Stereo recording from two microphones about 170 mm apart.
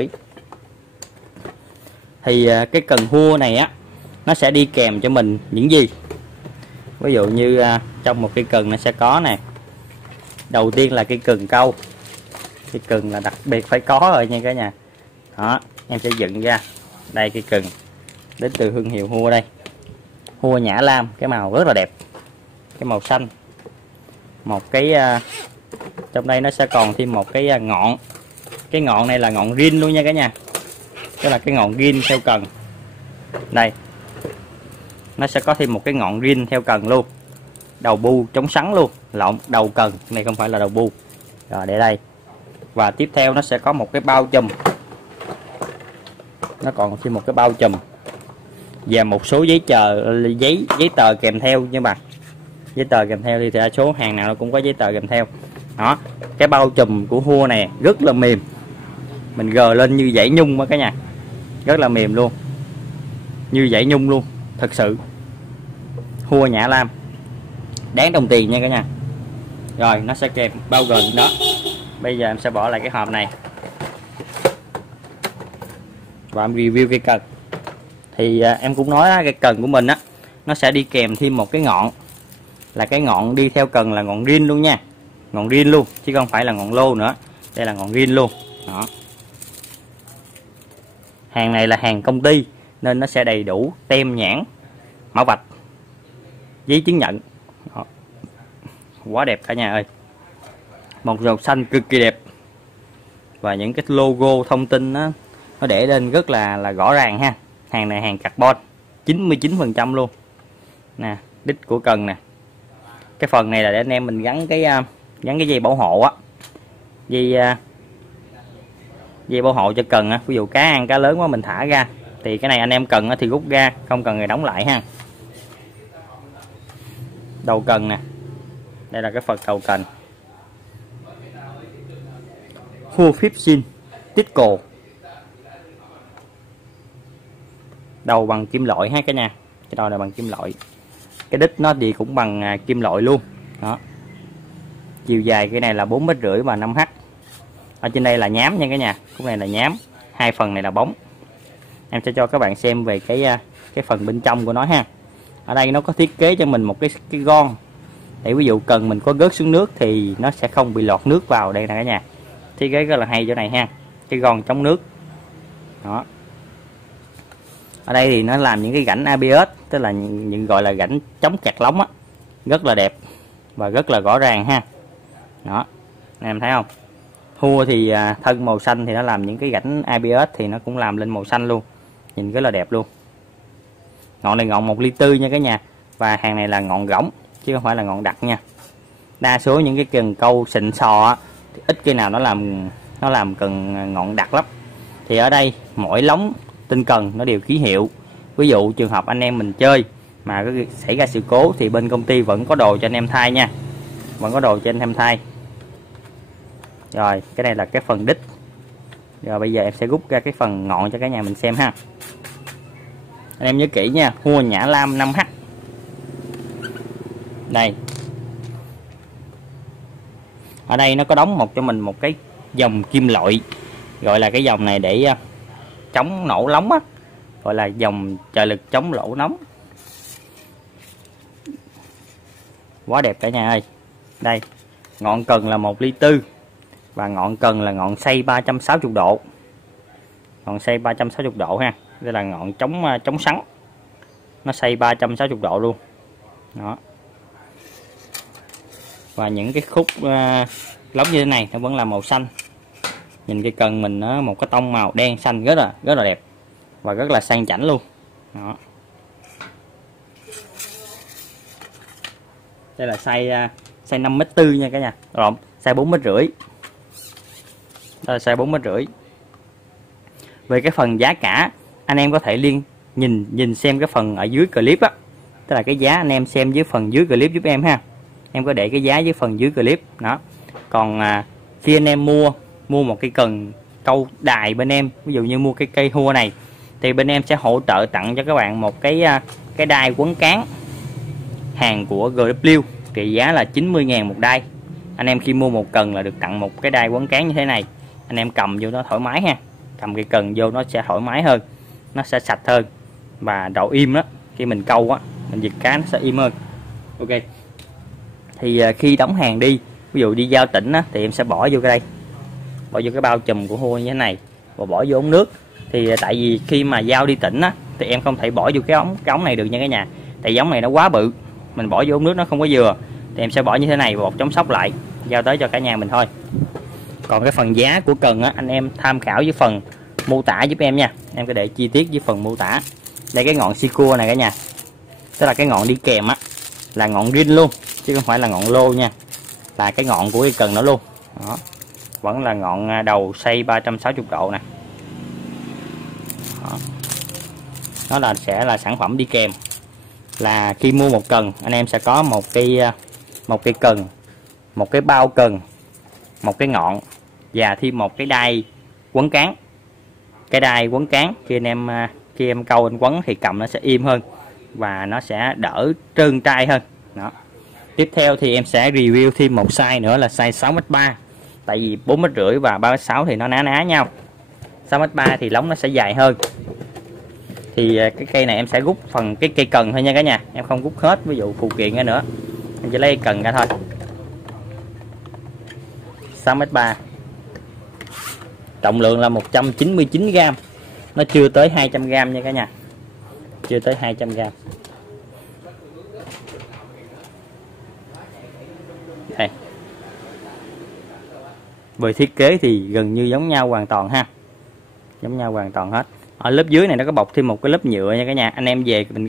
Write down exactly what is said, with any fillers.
Thì cái cần hua này á nó sẽ đi kèm cho mình những gì? Ví dụ như trong một cây cần nó sẽ có nè, đầu tiên là cây cần câu. Cây cần là đặc biệt phải có rồi nha cả nhà. Đó, em sẽ dựng ra đây cây cần đến từ thương hiệu Hua đây, Hua Nhã Lam, cái màu rất là đẹp, cái màu xanh. Một cái uh, trong đây nó sẽ còn thêm một cái uh, ngọn. Cái ngọn này là ngọn rin luôn nha cả nhà, đó là cái ngọn rin theo cần. Đây nó sẽ có thêm một cái ngọn rin theo cần luôn, đầu bu chống sắn luôn, lộn, đầu cần này không phải là đầu bu. Rồi để đây. Và tiếp theo nó sẽ có một cái bao chùm, nó còn thêm một cái bao chùm và một số giấy chờ giấy giấy tờ kèm theo nha bạn. Giấy tờ kèm theo thì đa số hàng nào nó cũng có giấy tờ kèm theo. Đó, cái bao chùm của Hua này rất là mềm, mình gờ lên như dãy nhung đó cả nhà, rất là mềm luôn, như dãy nhung luôn, thật sự. Hua Nhã Lam đáng đồng tiền nha cả nhà. Rồi nó sẽ kèm bao gồm đó. Bây giờ em sẽ bỏ lại cái hộp này và em review cây cần. Thì à, em cũng nói á, cây cần của mình á nó sẽ đi kèm thêm một cái ngọn, là cái ngọn đi theo cần là ngọn rin luôn nha, ngọn rin luôn chứ không phải là ngọn lô nữa. Đây là ngọn rin luôn. Đó, hàng này là hàng công ty nên nó sẽ đầy đủ tem nhãn, mã vạch, giấy chứng nhận. Đó, quá đẹp cả nhà ơi, một màu xanh cực kỳ đẹp và những cái logo thông tin đó, nó để lên rất là là rõ ràng ha. Hàng này hàng carbon chín mươi chín phần trăm luôn nè, đít của cần nè. Cái phần này là để anh em mình gắn cái gắn cái dây bảo hộ á, dây dây bảo hộ cho cần á. Ví dụ cá ăn cá lớn quá mình thả ra thì cái này anh em cần thì rút ra, không cần thì đóng lại ha. Đầu cần nè, đây là cái phần đầu cần. Hua Fishing Tickle, đầu bằng kim loại ha cả nhà. Cái đầu này bằng kim loại, cái đít nó thì cũng bằng kim loại luôn. Đó, chiều dài cái này là bốn mét rưỡi và năm h. Ở trên đây là nhám nha cả nhà, cái này là nhám, hai phần này là bóng. Em sẽ cho các bạn xem về cái cái phần bên trong của nó ha. Ở đây nó có thiết kế cho mình một cái cái gòn để ví dụ cần mình có rớt xuống nước thì nó sẽ không bị lọt nước vào đây nè cả nhà. Thiết kế rất là hay chỗ này ha, cái gòn chống nước. Đó, ở đây thì nó làm những cái rãnh a bê ét, tức là những, những gọi là rãnh chống kẹt lóng á, rất là đẹp và rất là rõ ràng ha. Đó, em thấy không? Hua thì à, thân màu xanh thì nó làm những cái rãnh a bê ét thì nó cũng làm lên màu xanh luôn, nhìn rất là đẹp luôn. Ngọn này ngọn một ly tư nha cả nhà, và hàng này là ngọn rỗng chứ không phải là ngọn đặc nha. Đa số những cái cần câu xịn sò á, thì ít khi nào nó làm nó làm cần ngọn đặc lắm. Thì ở đây mỗi lóng tinh cần nó đều ký hiệu. Ví dụ trường hợp anh em mình chơi mà có xảy ra sự cố thì bên công ty vẫn có đồ cho anh em thay nha, vẫn có đồ cho anh em thay. Rồi cái này là cái phần đít. Rồi bây giờ em sẽ rút ra cái phần ngọn cho cả nhà mình xem ha. Anh em nhớ kỹ nha, Hua Nhã Lam năm h. Đây, Ở đây nó có đóng một cho mình một cái dòng kim loại, gọi là cái dòng này để chống nổ nóng á, gọi là dòng trợ lực chống nổ nóng. Quá đẹp cả nhà ơi. Đây, ngọn cần là một ly tư và ngọn cần là ngọn xoay ba trăm sáu mươi độ. Ngọn xoay ba trăm sáu mươi độ ha. Đây là ngọn chống chống sắn. Nó xoay ba trăm sáu mươi độ luôn. Đó. Và những cái khúc uh, lóng như thế này nó vẫn là màu xanh. Nhìn cái cần mình nó một cái tông màu đen xanh rất là rất là đẹp và rất là sang chảnh luôn. Đó. Đây là size size năm mét tư nha cả nhà. Rồi, size bốn mét rưỡi. Đây là size bốn mét rưỡi. Về cái phần giá cả, anh em có thể liên nhìn nhìn xem cái phần ở dưới clip á. Tức là cái giá anh em xem dưới phần dưới clip giúp em ha. Em có để cái giá dưới phần dưới clip đó. Còn à, khi anh em mua mua một cái cần câu đài bên em, ví dụ như mua cái cây hua này, thì bên em sẽ hỗ trợ tặng cho các bạn một cái cái đai quấn cán hàng của giê vê trị giá là chín mươi ngàn một đai. Anh em khi mua một cần là được tặng một cái đai quấn cán như thế này. Anh em cầm vô nó thoải mái ha. Cầm cái cần vô nó sẽ thoải mái hơn, nó sẽ sạch hơn và độ im đó. Khi mình câu á, mình giật cá nó sẽ im hơn. Ok. Thì khi đóng hàng đi, ví dụ đi giao tỉnh á, thì em sẽ bỏ vô cái đây, bỏ vô cái bao chùm của hua như thế này và bỏ vô ống nước. Thì tại vì khi mà giao đi tỉnh á, thì em không thể bỏ vô cái ống cái ống này được nha cả nhà. Tại giống này nó quá bự, mình bỏ vô ống nước nó không có vừa. Thì em sẽ bỏ như thế này và bọc chống sốc lại, giao tới cho cả nhà mình thôi. Còn cái phần giá của cần á, anh em tham khảo với phần mô tả giúp em nha. Em có để chi tiết với phần mô tả. Đây cái ngọn xi cua này cả nhà, tức là cái ngọn đi kèm á, là ngọn rin luôn chứ không phải là ngọn lô nha, là cái ngọn của cái cần nó luôn. Đó, vẫn là ngọn đầu xoay ba trăm sáu mươi độ nè. Đó. Nó là sẽ là sản phẩm đi kèm, là khi mua một cần anh em sẽ có một cái một cái cần, một cái bao cần, một cái ngọn và thêm một cái đai quấn cán. Cái đai quấn cán khi anh em khi em câu anh quấn thì cầm nó sẽ im hơn và nó sẽ đỡ trơn trai hơn. Đó. Tiếp theo thì em sẽ review thêm một size nữa là size sáu mét ba. Tại vì bốn mét rưỡi và ba mét sáu thì nó ná ná nhau. sáu mét ba thì lóng nó sẽ dài hơn. Thì cái cây này em sẽ rút phần cái cây cần thôi nha cả nhà. Em không rút hết ví dụ phụ kiện ra nữa. Em chỉ lấy cần ra thôi. sáu mét ba. Trọng lượng là một trăm chín mươi chín gam. Nó chưa tới hai trăm gam nha cả nhà. Chưa tới hai trăm gam. Đây. Về thiết kế thì gần như giống nhau hoàn toàn ha. Giống nhau hoàn toàn hết. Ở lớp dưới này nó có bọc thêm một cái lớp nhựa nha cả nhà. Anh em về mình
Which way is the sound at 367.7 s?
25° right (ahead or behind).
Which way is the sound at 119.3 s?
5° right (ahead or behind).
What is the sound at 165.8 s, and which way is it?
Speech, 10° right (ahead or behind).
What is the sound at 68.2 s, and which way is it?
A man's voice, 25° right (ahead or behind).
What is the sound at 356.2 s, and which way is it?
Speech, 5° left (ahead or behind).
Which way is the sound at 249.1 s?
35° right (ahead or behind).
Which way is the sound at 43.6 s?
5° right (ahead or behind).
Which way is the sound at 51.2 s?
15° right (ahead or behind).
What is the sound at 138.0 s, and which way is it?
Speech, 15° right (ahead or behind).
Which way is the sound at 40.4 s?
35° right (ahead or behind).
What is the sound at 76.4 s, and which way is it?
Speech, 35° right (ahead or behind).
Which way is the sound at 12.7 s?
15° right (ahead or behind).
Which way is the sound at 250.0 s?
40° right (ahead or behind).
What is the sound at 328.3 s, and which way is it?
A man's voice, 10° right (ahead or behind).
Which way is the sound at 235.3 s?
20° right (ahead or behind).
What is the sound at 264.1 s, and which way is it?
Speech, 25° right (ahead or behind).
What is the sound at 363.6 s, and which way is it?
Speech, 5° left (ahead or behind).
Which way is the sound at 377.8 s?
15° left (ahead or behind).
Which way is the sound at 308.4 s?
15° right (ahead or behind).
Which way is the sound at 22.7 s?
30° right (ahead or behind).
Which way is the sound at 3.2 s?
35° right (ahead or behind).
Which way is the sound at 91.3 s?
5° right (ahead or behind).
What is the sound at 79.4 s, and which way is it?
Speech, centre (ahead or behind).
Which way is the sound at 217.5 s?
35° right (ahead or behind).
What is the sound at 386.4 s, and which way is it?
A man's voice, 20° right (ahead or behind).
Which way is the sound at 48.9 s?
45° right (ahead or behind).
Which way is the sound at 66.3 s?
15° right (ahead or behind).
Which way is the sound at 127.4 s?
20° right (ahead or behind).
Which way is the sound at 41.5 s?
20° right (ahead or behind).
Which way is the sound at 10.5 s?
25° right (ahead or behind).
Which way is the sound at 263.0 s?
45° right (ahead or behind).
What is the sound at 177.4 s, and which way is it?
Speech, 20° right (ahead or behind).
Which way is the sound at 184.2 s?
20° right (ahead or behind).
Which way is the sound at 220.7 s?
40° right (ahead or behind).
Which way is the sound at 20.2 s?
30° right (ahead or behind).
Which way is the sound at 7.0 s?
20° right (ahead or behind).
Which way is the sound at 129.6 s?
15° right (ahead or behind).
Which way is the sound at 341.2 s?
20° right (ahead or behind).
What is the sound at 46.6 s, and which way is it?
Speech, 25° right (ahead or behind).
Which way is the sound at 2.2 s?
20° right (ahead or behind).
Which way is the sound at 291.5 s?
Centre (ahead or behind).